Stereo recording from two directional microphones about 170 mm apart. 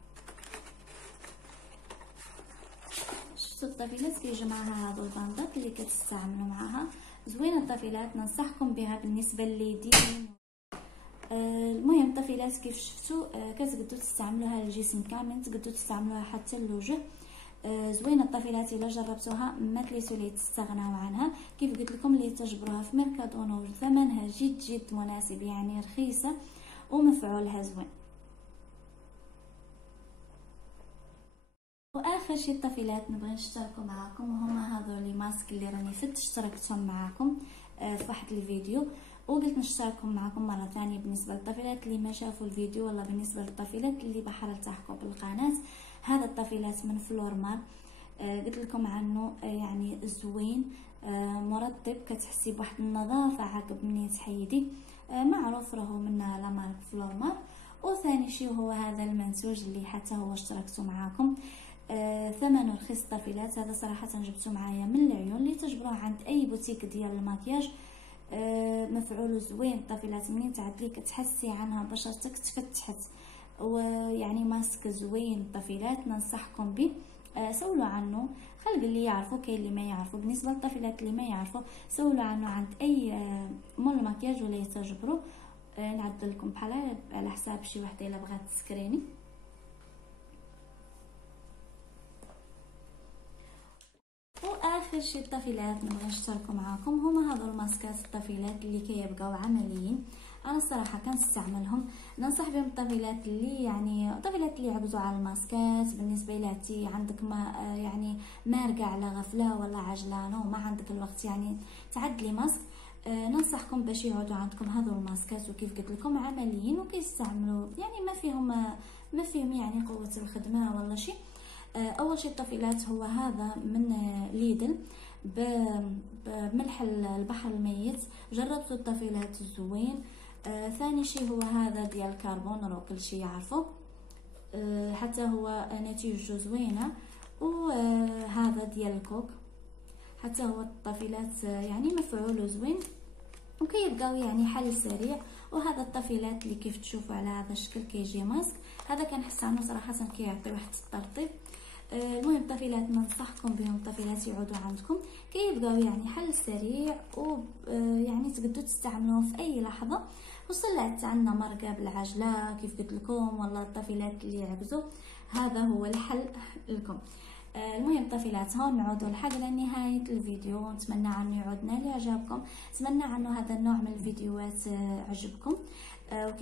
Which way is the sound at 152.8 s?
15° right (ahead or behind).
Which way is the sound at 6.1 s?
35° left (ahead or behind).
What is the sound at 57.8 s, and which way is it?
A woman's voice, 45° left (ahead or behind).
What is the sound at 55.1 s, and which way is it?
A woman's voice, 45° left (ahead or behind).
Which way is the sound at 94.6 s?
35° left (ahead or behind).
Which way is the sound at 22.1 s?
40° left (ahead or behind).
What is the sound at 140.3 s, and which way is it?
Speech, 30° left (ahead or behind).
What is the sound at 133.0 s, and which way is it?
A woman's voice, 25° left (ahead or behind).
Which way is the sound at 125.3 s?
30° left (ahead or behind).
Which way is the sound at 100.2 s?
30° left (ahead or behind).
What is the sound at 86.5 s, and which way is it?
Speech, 40° left (ahead or behind).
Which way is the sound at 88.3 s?
55° left (ahead or behind).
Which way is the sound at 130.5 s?
35° left (ahead or behind).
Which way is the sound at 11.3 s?
40° left (ahead or behind).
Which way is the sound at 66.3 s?
40° left (ahead or behind).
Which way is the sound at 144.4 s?
30° left (ahead or behind).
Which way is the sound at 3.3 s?
35° left (ahead or behind).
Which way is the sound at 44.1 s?
40° left (ahead or behind).